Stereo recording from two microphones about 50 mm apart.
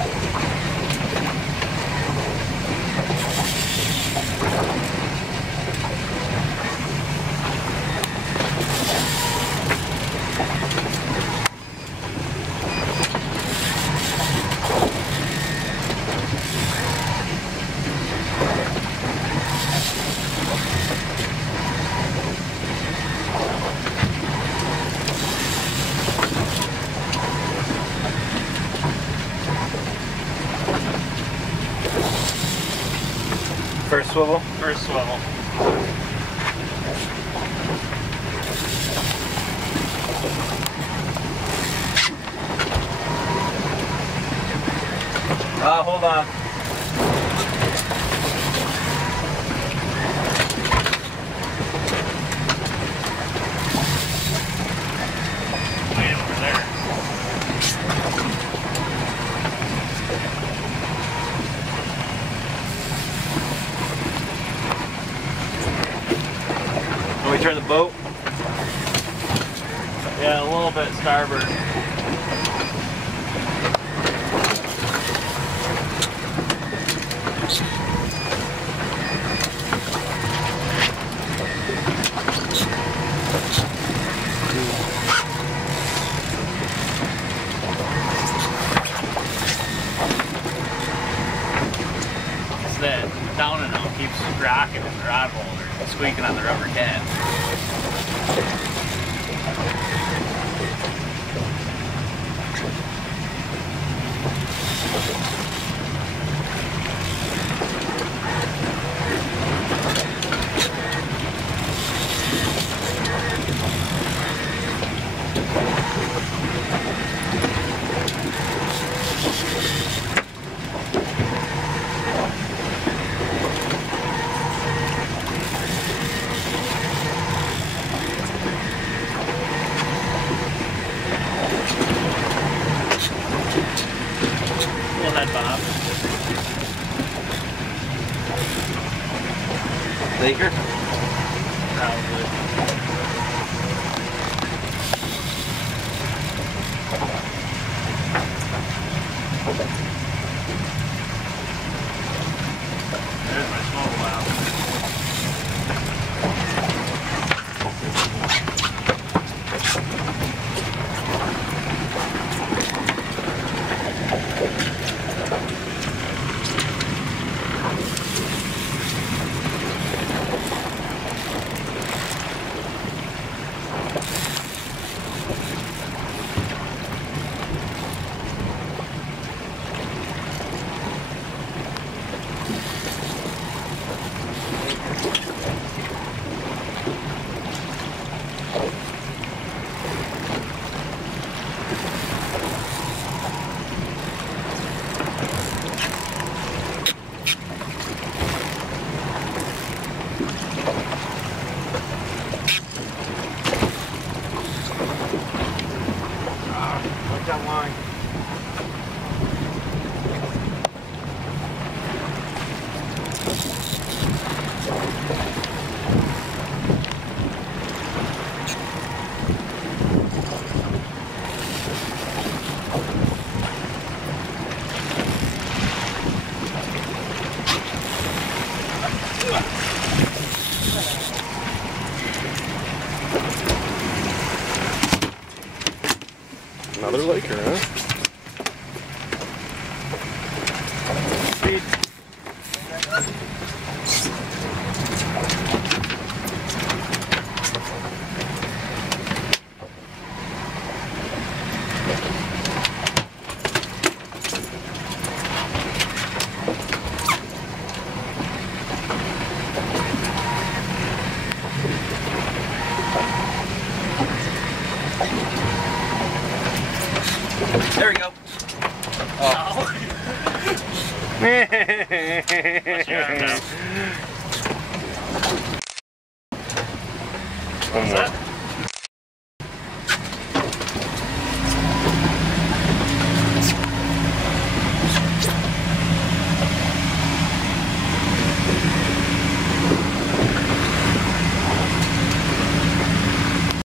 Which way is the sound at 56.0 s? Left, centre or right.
Left.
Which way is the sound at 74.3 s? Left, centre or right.
Left.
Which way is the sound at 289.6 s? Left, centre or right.
Centre.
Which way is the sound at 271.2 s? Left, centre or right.
Centre.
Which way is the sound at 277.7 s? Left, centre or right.
Centre.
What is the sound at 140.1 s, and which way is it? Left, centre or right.
Speech, left.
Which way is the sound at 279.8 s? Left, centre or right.
Centre.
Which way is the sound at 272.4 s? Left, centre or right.
Centre.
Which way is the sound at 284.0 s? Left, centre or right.
Left.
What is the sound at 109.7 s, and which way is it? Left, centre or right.
Vehicle, left.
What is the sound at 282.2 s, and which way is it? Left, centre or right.
Vehicle, left.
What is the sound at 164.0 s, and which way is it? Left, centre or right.
Vehicle, left.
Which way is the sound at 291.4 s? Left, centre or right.
Left.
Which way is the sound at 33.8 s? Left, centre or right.
Left.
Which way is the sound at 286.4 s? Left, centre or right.
Left.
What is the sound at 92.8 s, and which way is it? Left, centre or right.
Boat, left.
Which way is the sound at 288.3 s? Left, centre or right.
Left.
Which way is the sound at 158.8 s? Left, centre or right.
Centre.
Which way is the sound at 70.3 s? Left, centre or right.
Centre.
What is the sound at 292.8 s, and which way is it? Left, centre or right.
Vehicle, left.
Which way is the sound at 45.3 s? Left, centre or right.
Left.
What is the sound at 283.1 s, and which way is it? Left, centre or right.
Music, left.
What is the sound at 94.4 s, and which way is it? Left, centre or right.
Speech, left.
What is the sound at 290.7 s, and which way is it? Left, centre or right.
Boat, left.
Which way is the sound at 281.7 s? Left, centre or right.
Centre.